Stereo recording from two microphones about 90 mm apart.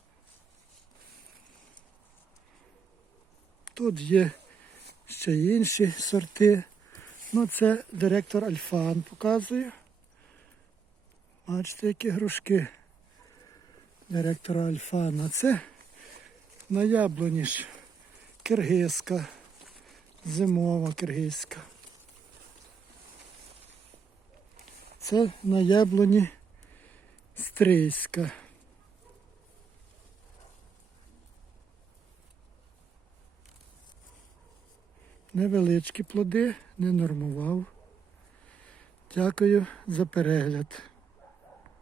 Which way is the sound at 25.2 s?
80° left.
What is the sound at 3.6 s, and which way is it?
Speech, 5° left (ahead or behind).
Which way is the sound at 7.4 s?
20° left (ahead or behind).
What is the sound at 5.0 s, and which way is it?
Speech, 25° left (ahead or behind).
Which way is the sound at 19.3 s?
5° right (ahead or behind).